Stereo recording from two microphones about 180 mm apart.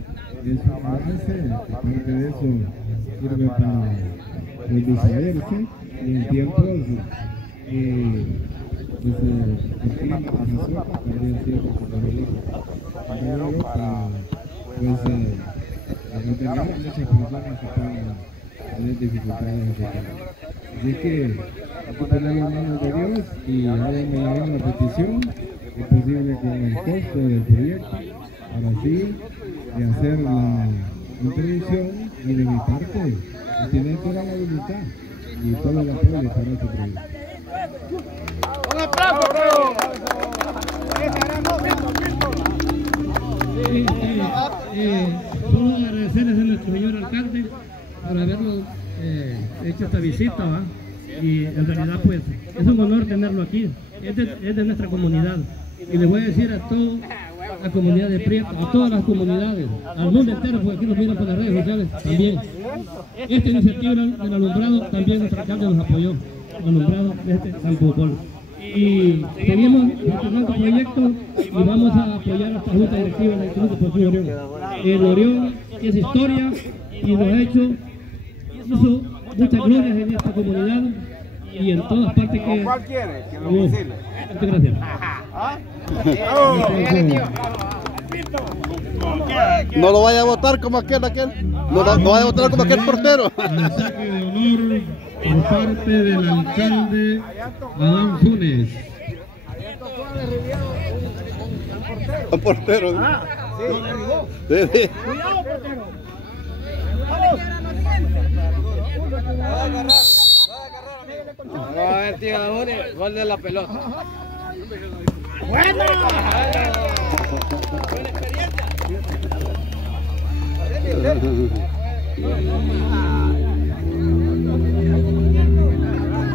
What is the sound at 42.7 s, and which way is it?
Music, 60° right (ahead or behind).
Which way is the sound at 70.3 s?
40° left (ahead or behind).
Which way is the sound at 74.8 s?
35° left (ahead or behind).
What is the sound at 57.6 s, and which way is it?
Speech, 60° left (ahead or behind).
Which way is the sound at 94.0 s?
50° left (ahead or behind).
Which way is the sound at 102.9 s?
55° right (ahead or behind).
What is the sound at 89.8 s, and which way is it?
Speech, 25° left (ahead or behind).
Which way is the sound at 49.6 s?
70° left (ahead or behind).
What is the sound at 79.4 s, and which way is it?
A man's voice, 35° left (ahead or behind).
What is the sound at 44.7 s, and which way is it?
Speech, 45° left (ahead or behind).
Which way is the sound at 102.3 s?
40° left (ahead or behind).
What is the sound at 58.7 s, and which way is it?
Speech, 35° left (ahead or behind).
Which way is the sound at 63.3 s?
30° left (ahead or behind).